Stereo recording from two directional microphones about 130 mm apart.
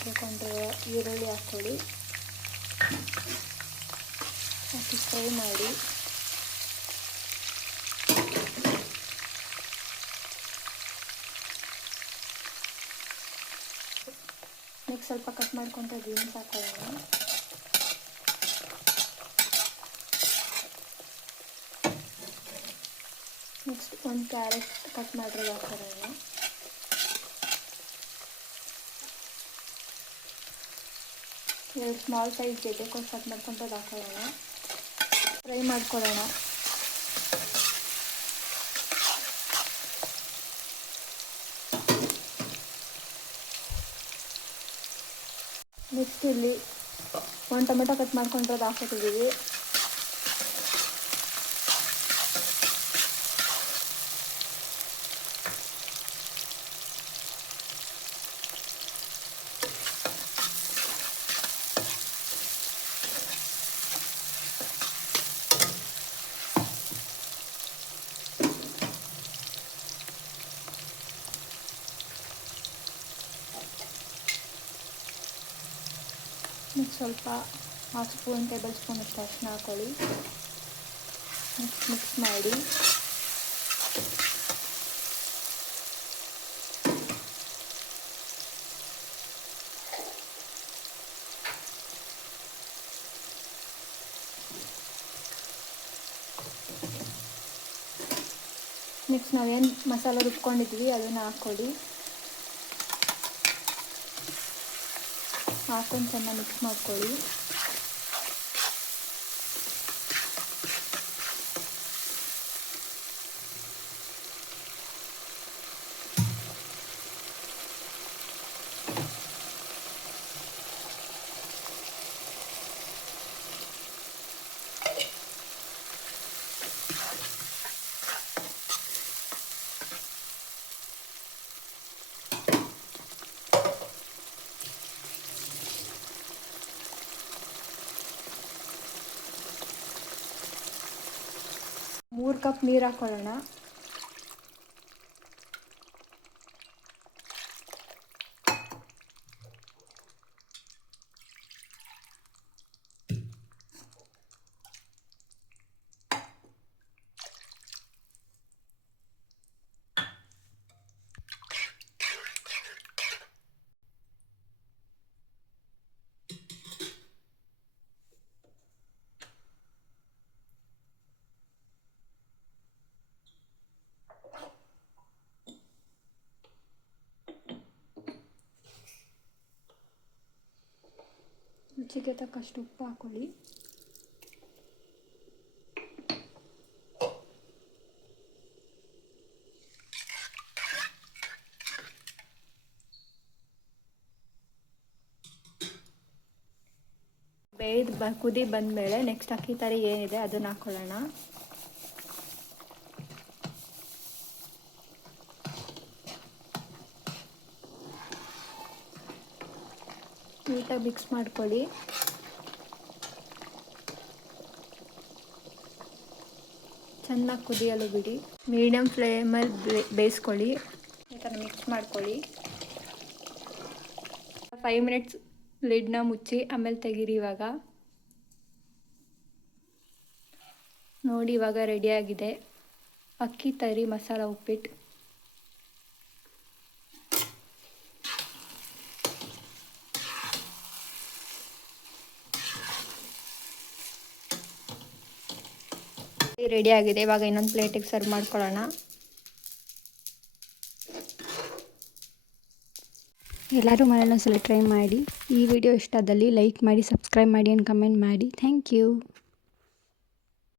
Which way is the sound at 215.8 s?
Centre (ahead or behind).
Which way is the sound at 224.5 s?
5° right (ahead or behind).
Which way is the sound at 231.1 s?
Centre (ahead or behind).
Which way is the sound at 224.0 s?
15° right (ahead or behind).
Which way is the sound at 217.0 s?
20° left (ahead or behind).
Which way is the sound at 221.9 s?
10° right (ahead or behind).